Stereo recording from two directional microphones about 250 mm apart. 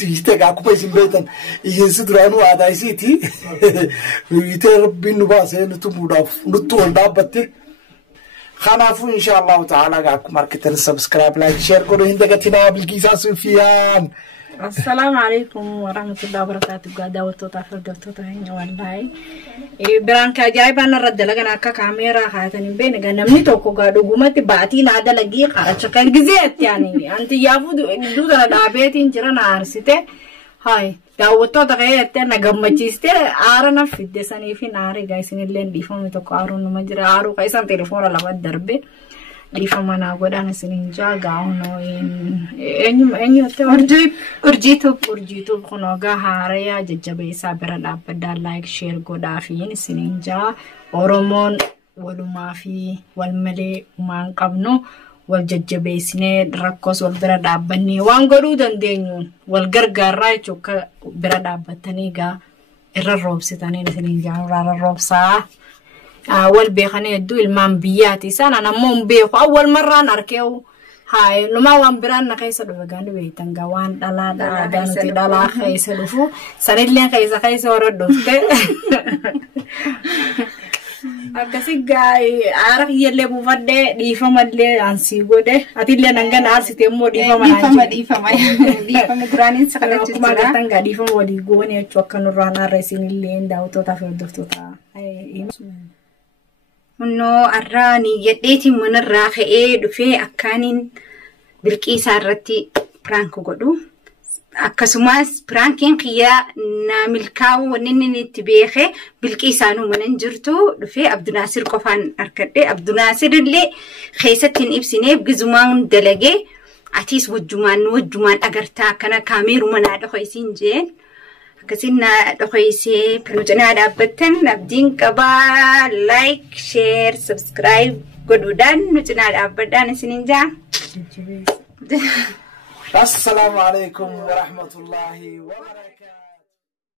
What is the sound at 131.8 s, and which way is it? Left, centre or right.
Speech, centre.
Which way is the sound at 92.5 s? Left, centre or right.
Centre.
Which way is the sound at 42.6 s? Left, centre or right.
Centre.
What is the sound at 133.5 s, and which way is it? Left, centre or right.
Speech, left.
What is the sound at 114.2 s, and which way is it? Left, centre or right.
Speech, centre.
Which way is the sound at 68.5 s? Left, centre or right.
Centre.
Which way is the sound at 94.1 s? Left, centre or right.
Centre.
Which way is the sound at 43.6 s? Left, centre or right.
Centre.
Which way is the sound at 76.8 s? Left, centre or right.
Centre.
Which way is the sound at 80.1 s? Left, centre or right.
Left.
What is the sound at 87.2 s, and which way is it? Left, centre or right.
Speech, centre.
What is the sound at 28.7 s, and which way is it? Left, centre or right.
Speech, centre.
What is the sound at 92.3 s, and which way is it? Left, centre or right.
Speech, left.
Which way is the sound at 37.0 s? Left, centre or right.
Centre.